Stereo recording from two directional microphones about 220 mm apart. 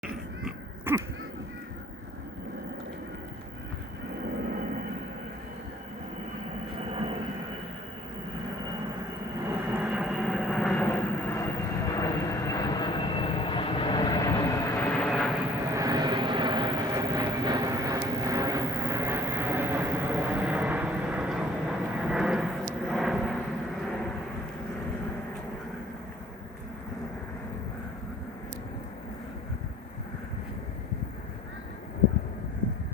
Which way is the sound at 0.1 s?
5° right (ahead or behind).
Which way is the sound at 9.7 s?
5° right (ahead or behind).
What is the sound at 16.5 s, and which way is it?
Vehicle, 20° right (ahead or behind).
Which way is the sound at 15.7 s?
15° right (ahead or behind).